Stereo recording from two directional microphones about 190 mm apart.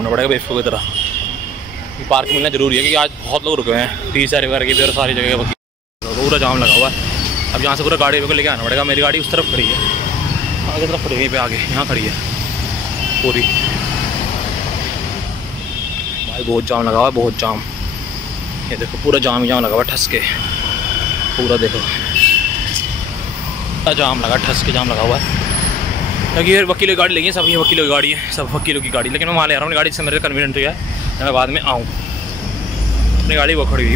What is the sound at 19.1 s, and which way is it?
Speech, 15° right (ahead or behind).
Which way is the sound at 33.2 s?
15° right (ahead or behind).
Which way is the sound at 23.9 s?
5° right (ahead or behind).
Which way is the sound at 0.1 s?
5° left (ahead or behind).